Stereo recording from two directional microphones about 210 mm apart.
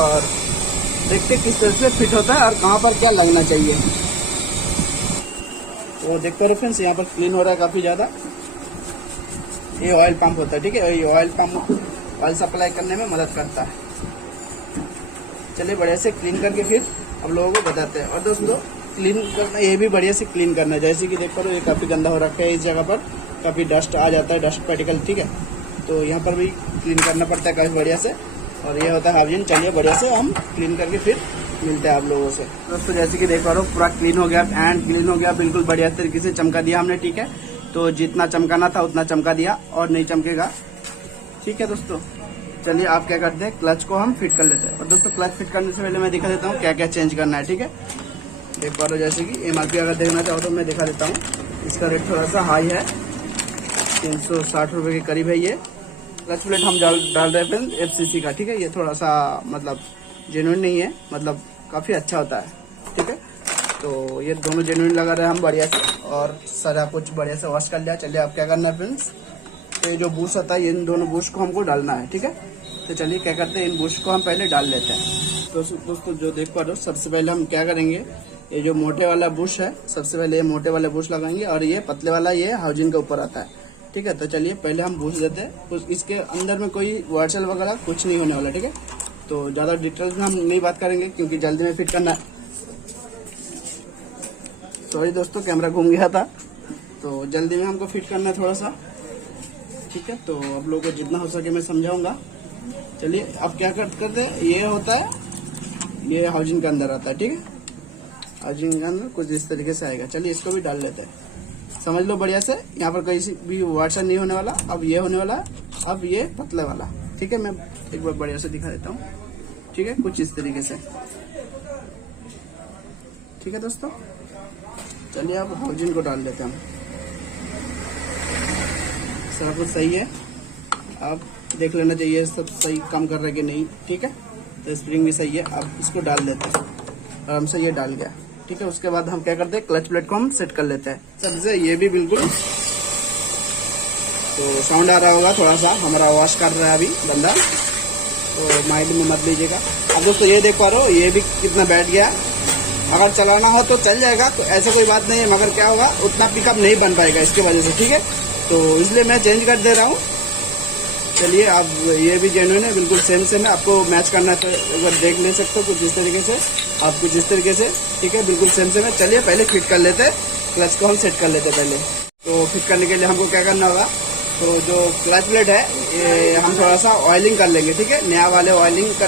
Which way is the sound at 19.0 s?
45° left (ahead or behind).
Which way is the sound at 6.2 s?
40° left (ahead or behind).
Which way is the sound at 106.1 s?
30° left (ahead or behind).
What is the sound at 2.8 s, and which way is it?
Speech, 20° left (ahead or behind).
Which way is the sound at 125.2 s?
20° left (ahead or behind).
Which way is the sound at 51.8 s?
10° left (ahead or behind).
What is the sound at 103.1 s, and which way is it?
Speech, 30° left (ahead or behind).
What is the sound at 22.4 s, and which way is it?
Speech, 30° left (ahead or behind).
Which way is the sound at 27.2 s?
45° left (ahead or behind).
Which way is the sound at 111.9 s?
25° left (ahead or behind).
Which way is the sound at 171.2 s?
35° left (ahead or behind).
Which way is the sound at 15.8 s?
40° left (ahead or behind).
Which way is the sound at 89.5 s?
25° left (ahead or behind).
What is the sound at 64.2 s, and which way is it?
Speech, 10° left (ahead or behind).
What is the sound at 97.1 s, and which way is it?
Speech, 25° left (ahead or behind).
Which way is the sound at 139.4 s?
10° left (ahead or behind).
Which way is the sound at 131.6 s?
35° left (ahead or behind).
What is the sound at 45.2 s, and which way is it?
Speech, 10° left (ahead or behind).